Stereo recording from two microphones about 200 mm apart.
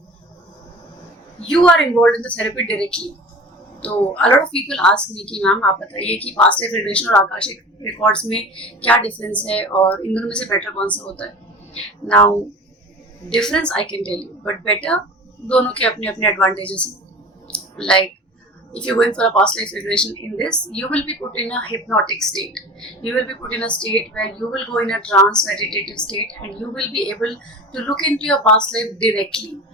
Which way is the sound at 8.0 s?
5° left (ahead or behind).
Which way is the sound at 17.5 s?
5° left (ahead or behind).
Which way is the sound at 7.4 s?
25° left (ahead or behind).